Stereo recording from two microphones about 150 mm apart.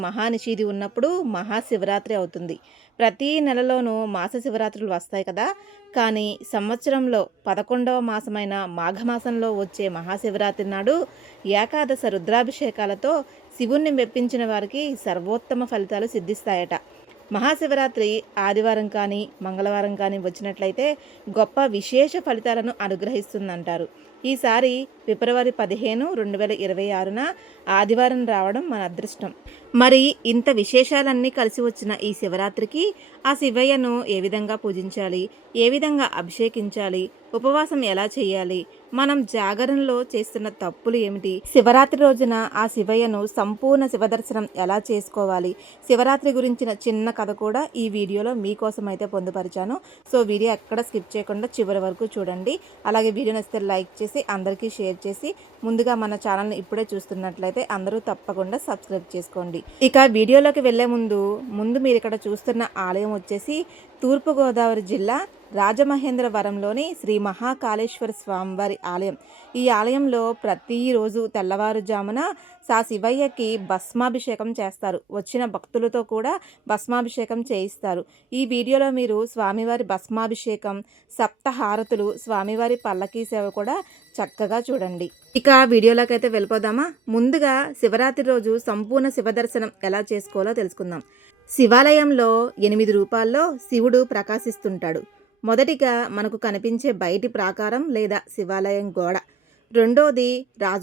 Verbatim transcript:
మహానిషిది ఉన్నప్పుడు మహాశివరాత్రి అవుతుంది. ప్రతి నెలలోనూ మాస శివరాత్రులు వస్తాయి కదా. కానీ సంవత్సరంలో పదకొండవ మాసమైన మాఘమాసంలో వచ్చే మహాశివరాత్రి నాడు ఏకాదశ రుద్రాభిషేకాలతో శివుణ్ణి మెప్పించిన వారికి సర్వోత్తమ ఫలితాలు సిద్ధిస్తాయట. మహాశివరాత్రి ఆదివారం కానీ మంగళవారం కానీ వచ్చినట్లయితే గొప్ప విశేష ఫలితాలను అనుగ్రహిస్తుందంటారు. ఈసారి ఫిబ్రవరి పదిహేను రెండు వేల ఇరవై ఆరున ఆదివారం రావడం మన అదృష్టం. మరి ఇంత విశేషాలన్నీ కలిసి వచ్చిన ఈ శివరాత్రికి ఆ శివయ్యను ఏ విధంగా పూజించాలి, ఏ విధంగా అభిషేకించాలి, ఉపవాసం ఎలా చేయాలి, మనం జాగరణలో చేస్తున్న తప్పులు ఏమిటి, శివరాత్రి రోజున ఆ శివయ్యను సంపూర్ణ శివదర్శనం ఎలా చేసుకోవాలి, శివరాత్రి గురించిన చిన్న కథ కూడా ఈ వీడియోలో మీకోసం అయితే పొందుపరిచాను. సో వీడియో ఎక్కడ స్కిప్ చేయకుండా చివరి వరకు చూడండి. అలాగే వీడియో నచ్చితే లైక్ చేసి అందరికీ షేర్ చేసి, ముందుగా మన ఛానల్ని ఇప్పుడే చూస్తున్నట్లయితే అందరూ తప్పకుండా సబ్స్క్రైబ్ చేసుకోండి. ఇక వీడియోలోకి వెళ్లే ముందు ముందు మీరు ఇక్కడ చూస్తున్న ఆలయం వచ్చేసి తూర్పుగోదావరి జిల్లా రాజమహేంద్రవరంలోని శ్రీ మహాకాళేశ్వర స్వామివారి ఆలయం. ఈ ఆలయంలో ప్రతిరోజు తెల్లవారుజామున సా శివయ్యకి భస్మాభిషేకం చేస్తారు. వచ్చిన భక్తులతో కూడా భస్మాభిషేకం చేయిస్తారు. ఈ వీడియోలో మీరు స్వామివారి భస్మాభిషేకం, సప్తహారతులు, స్వామివారి పల్లకీ సేవ కూడా చక్కగా చూడండి. ఇక వీడియోలోకి అయితే వెళ్ళిపోదామా. ముందుగా శివరాత్రి రోజు సంపూర్ణ శివదర్శనం ఎలా చేసుకోవాలో తెలుసుకుందాం. శివాలయంలో ఎనిమిది రూపాల్లో శివుడు ప్రకాశిస్తుంటాడు. మొదటిగా మనకు కనిపించే బయటి ప్రాకారం లేదా శివాలయం గోడ, రెండోది రాజు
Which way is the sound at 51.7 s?
10° right (ahead or behind).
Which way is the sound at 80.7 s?
15° right (ahead or behind).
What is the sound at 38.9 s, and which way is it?
A woman's voice, 10° right (ahead or behind).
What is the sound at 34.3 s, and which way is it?
A woman's voice, 15° right (ahead or behind).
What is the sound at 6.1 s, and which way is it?
A woman's voice, 5° right (ahead or behind).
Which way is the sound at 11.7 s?
50° left (ahead or behind).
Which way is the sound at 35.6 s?
15° right (ahead or behind).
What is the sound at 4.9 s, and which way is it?
A woman's voice, 55° left (ahead or behind).